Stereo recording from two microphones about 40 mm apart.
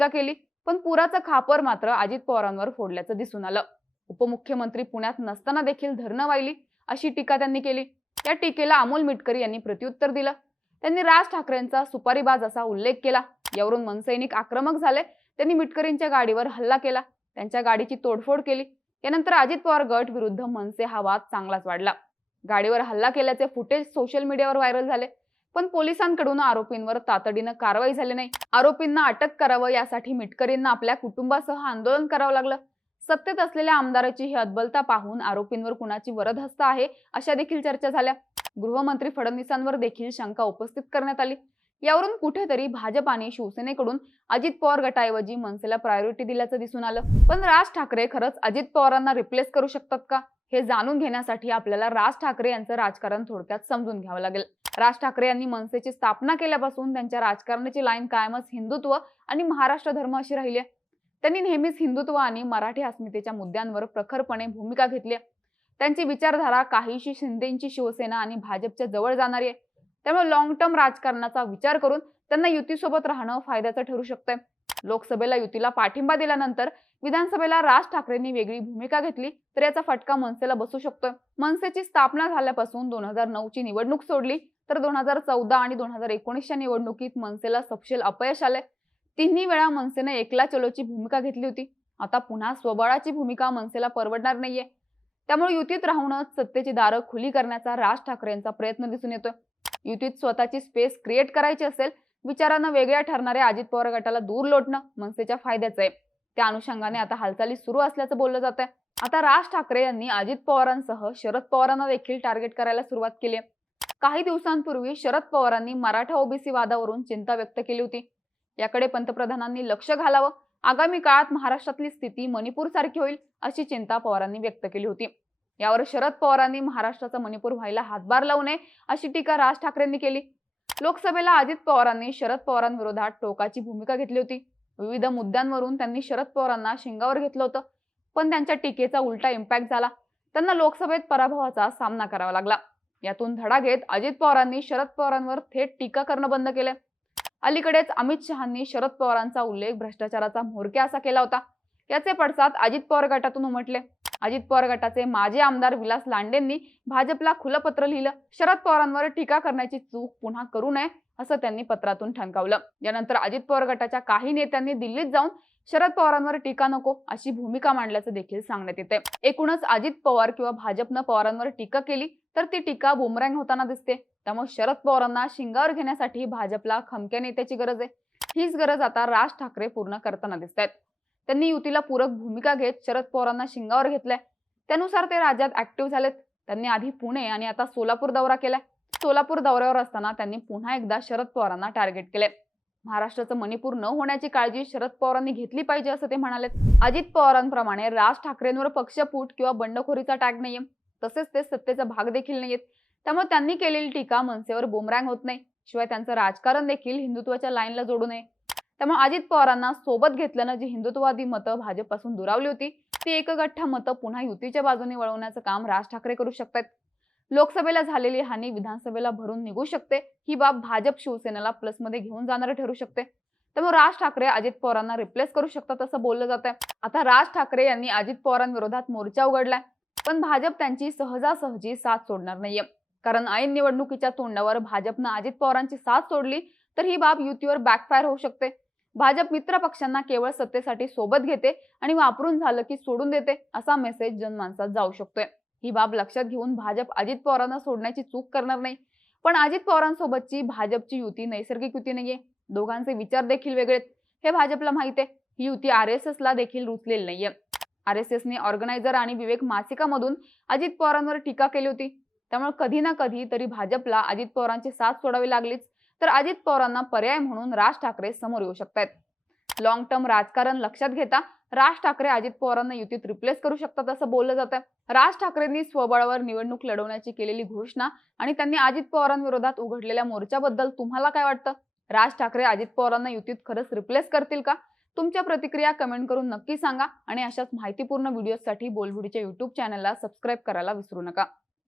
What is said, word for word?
केली, पण पुराचं खापर मात्र अजित पवारांवर फोडल्याचं दिसून आलं. उपमुख्यमंत्री पुण्यात नसताना देखील धरणं वाहिली अशी टीका त्यांनी केली. या टीकेला अमोल मिटकरी यांनी प्रत्युत्तर दिलं. त्यांनी राज ठाकरेंचा सुपारीबाज असा उल्लेख केला. यावरून मनसैनिक आक्रमक झाले. त्यांनी मिटकरींच्या गाडीवर हल्ला केला, त्यांच्या गाडीची तोडफोड केली. यानंतर अजित पवार गट विरुद्ध मनसे हा वाद चांगलाच वाढला. गाडीवर हल्ला केल्याचे फुटेज सोशल मीडियावर व्हायरल झाले, पण पोलिसांकडून आरोपींवर तातडीनं कारवाई झाली नाही. आरोपींना अटक करावं यासाठी मिटकरींना आपल्या कुटुंबासह आंदोलन करावं लागलं. सत्तेत असलेल्या आमदाराची ही अद्बलता पाहून आरोपींवर कुणाची वरदहस्त आहे अशा देखील चर्चा झाल्या. गृहमंत्री फडणवीसांवर देखील शंका उपस्थित करण्यात आली. यावरून कुठेतरी भाजप आणि शिवसेनेकडून अजित पवार गटाऐवजी मनसेला प्रायोरिटी दिल्याचं दिसून आलं. पण राज ठाकरे खरंच अजित पवारांना रिप्लेस करू शकतात का, हे जाणून घेण्यासाठी आपल्याला राज ठाकरे यांचं राजकारण थोडक्यात समजून घ्यावं लागेल. राज ठाकरे यांनी मनसेची स्थापना केल्यापासून त्यांच्या राजकारणाची लाईन कायमच हिंदुत्व आणि महाराष्ट्र धर्म अशी राहिली आहे. त्यांनी नेहमीच हिंदुत्व आणि मराठी अस्मितेच्या मुद्द्यांवर प्रखरपणे भूमिका घेतली. त्यांची विचारधारा काहीशी शिंदेची शिवसेना आणि भाजपच्या जवळ जाणारी आहे. त्यामुळे लॉंग टर्म राजकारणाचा विचार करून त्यांना युतीसोबत राहणं फायद्याचं ठरू शकतंय. लोकसभेला युतीला पाठिंबा दिल्यानंतर विधानसभेला राज ठाकरेंनी वेगळी भूमिका घेतली तर याचा फटका मनसेला बसू शकतोय. मनसेची स्थापना झाल्यापासून दोन हजार नऊ ची निवडणूक सोडली तर दोन हजार चौदा आणि दोन हजार एकोणीसच्या निवडणुकीत मनसेला सपशेल अपयश आले. तिन्ही वेळा मनसेने एकला चलोची भूमिका घेतली होती. आता पुन्हा स्वबळाची भूमिका मनसेला परवडणार नाहीये. त्यामुळे युतीत राहूनच सत्तेची दारं खुली करण्याचा राज ठाकरेंचा प्रयत्न दिसून येतोय. युतीत स्वतःची स्पेस क्रिएट करायची असेल, विचारांना वेगळ्या ठरणाऱ्या अजित पवार गटाला दूर लोटणं मनसेच्या फायद्याचं आहे. त्या अनुषंगाने आता हालचाली सुरू असल्याचं बोललं जात आहे. आता राज ठाकरे यांनी अजित पवारांसह शरद पवारांना देखील टार्गेट करायला सुरुवात केली आहे. काही दिवसांपूर्वी शरद पवारांनी मराठा ओबीसी वादावरून चिंता व्यक्त केली होती. याकडे पंतप्रधानांनी लक्ष घालावं. आगामी काळात महाराष्ट्रातली स्थिती मणिपूर सारखी होईल अशी चिंता पवारांनी व्यक्त केली होती. यावर शरद पवारांनी महाराष्ट्राचा मणिपूर व्हायला हातभार लावू नये अशी टीका राज ठाकरेंनी केली. लोकसभेला अजित पवारांनी शरद पवारांविरोधात टोकाची भूमिका घेतली होती. विविध मुद्द्यांवरून त्यांनी शरद पवारांना शिंगावर घेतलं होतं, पण त्यांच्या टीकेचा उलटा इम्पॅक्ट झाला. त्यांना लोकसभेत पराभवाचा सामना करावा लागला. यातून धडा घेत अजित पवारांनी शरद पवारांवर थेट टीका करणं बंद केलं. अलीकडेच अमित शहांनी शरद पवारांचा उल्लेख भ्रष्टाचाराचा म्होरक्या असा केला होता. याचे पडसाद अजित पवार गटातून उमटले. अजित पवार गटाचे माजी आमदार विलास लांडेंनी भाजपला खुलं पत्र लिहिलं. शरद पवारांवर टीका करण्याची चूक पुन्हा करू नये असं त्यांनी पत्रातून ठणकावलं. यानंतर अजित पवार गटाच्या काही नेत्यांनी दिल्लीत जाऊन शरद पवारांवर टीका नको अशी भूमिका मांडल्याचं देखील सांगण्यात येते. एकूणच अजित पवार किंवा भाजपनं पवारांवर टीका केली तर ती टीका बुमरँग होताना दिसते. त्यामुळे शरद पवारांना शिंगावर घेण्यासाठी भाजपला खमक्या नेत्याची गरज आहे. हीच गरज आता राज ठाकरे पूर्ण करताना दिसत आहेत. त्यांनी युतीला पूरक भूमिका घेत शरद पवारांना शिंगावर घेतलंय. त्यानुसार ते राज्यात ऍक्टिव्ह झालेत. त्यांनी आधी पुणे आणि आता सोलापूर दौरा केलाय. सोलापूर दौऱ्यावर असताना त्यांनी पुन्हा एकदा शरद पवारांना टार्गेट केले. महाराष्ट्राचं मणिपूर न होण्याची काळजी शरद पवारांनी घेतली पाहिजे असं ते म्हणाले. अजित पवारांप्रमाणे राज ठाकरेंवर पक्षपूट किंवा बंडखोरीचा टॅग नाहीये, तसेच ते सत्तेचा भाग देखील नाहीयेत. त्यामुळे त्यांनी केलेली टीका मनसेवर बुमरँग होत नाही. शिवाय त्यांचं राजकारण देखील हिंदुत्वाच्या लाईनला जोडू नये. त्यामुळे अजित पवारांना सोबत घेतल्यानं जी हिंदुत्ववादी मतं भाजपपासून दुरावली होती ती एकगठ्ठा मतं पुन्हा युतीच्या बाजूने वळवण्याचं काम राज ठाकरे करू शकतात. लोकसभेला झालेली हानी विधानसभेला भरून निघू शकते. ही बाब भाजप शिवसेनेला प्लस मध्ये घेऊन जाणारे ठरू शकते. त्यामुळे राज ठाकरे अजित पवारांना रिप्लेस करू शकतात असं बोललं जात आहे. आता राज ठाकरे यांनी अजित पवारांविरोधात मोर्चा उघडलाय, पण भाजप त्यांची सहजासहजी साथ सोडणार नाहीये. कारण ऐन निवडणुकीच्या तोंडावर भाजपनं अजित पवारांची साथ सोडली तर ही बाब युतीवर बॅकफायर होऊ शकते. भाजप मित्र पक्षांना केवळ सत्तेसाठी सोबत घेते आणि वापरून झालं की सोडून देते असा मेसेज जनमानसात जाऊ शकतोय. ही बाब लक्षात घेऊन भाजप अजित पवारांना सोडण्याची चूक करणार नाही. पण अजित पवारांसोबतची भाजपची युती नैसर्गिक युती नाहीये. दोघांचे विचार देखील वेगळेत हे भाजपला माहित आहे. ही युती आर एस एस ला देखील रुचलेली नाहीये. आर एस एस ने ऑर्गनायझर आणि विवेक मासिकामधून अजित पवारांवर टीका केली होती. त्यामुळे कधी ना कधी तरी भाजपला अजित पवारांची साथ सोडावी लागलीच तर अजित पवारांना पर्याय म्हणून राज ठाकरे समोर येऊ शकतात. लॉंग टर्म राजकारण लक्षात घेता राज ठाकरे अजित पवारांना युतीत रिप्लेस करू शकतात असं बोललं जातं. राज ठाकरेंनी स्वबळावर निवडणूक लढवण्याची केलेली घोषणा आणि त्यांनी अजित पवारांविरोधात उघडलेल्या मोर्चाबद्दल तुम्हाला काय वाटतं? राज ठाकरे अजित पवारांना युतीत खरंच रिप्लेस करतील का? तुमच्या प्रतिक्रिया कमेंट करून नक्की सांगा आणि अशाच माहितीपूर्ण व्हिडिओसाठी बोलबिडीच्या युट्यूब चॅनलला सबस्क्राईब करायला विसरू नका.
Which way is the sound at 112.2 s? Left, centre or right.
Left.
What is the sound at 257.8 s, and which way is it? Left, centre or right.
A woman's voice, left.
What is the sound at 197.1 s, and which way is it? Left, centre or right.
A woman's voice, left.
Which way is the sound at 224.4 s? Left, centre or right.
Left.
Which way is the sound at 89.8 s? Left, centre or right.
Left.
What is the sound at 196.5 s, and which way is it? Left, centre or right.
A woman's voice, centre.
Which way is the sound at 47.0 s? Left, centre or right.
Centre.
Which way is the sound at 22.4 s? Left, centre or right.
Left.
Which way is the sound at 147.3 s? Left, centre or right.
Left.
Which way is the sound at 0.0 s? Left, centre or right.
Left.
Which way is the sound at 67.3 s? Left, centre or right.
Left.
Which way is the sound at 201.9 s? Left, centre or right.
Left.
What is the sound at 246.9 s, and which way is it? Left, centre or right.
A woman's voice, left.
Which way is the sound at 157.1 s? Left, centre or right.
Left.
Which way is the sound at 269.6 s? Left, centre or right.
Left.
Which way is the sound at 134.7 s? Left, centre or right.
Left.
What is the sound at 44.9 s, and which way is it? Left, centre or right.
A woman's voice, left.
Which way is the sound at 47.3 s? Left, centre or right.
Left.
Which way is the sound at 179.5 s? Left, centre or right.
Left.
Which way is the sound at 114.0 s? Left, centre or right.
Left.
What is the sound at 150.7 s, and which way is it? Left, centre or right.
A woman's voice, left.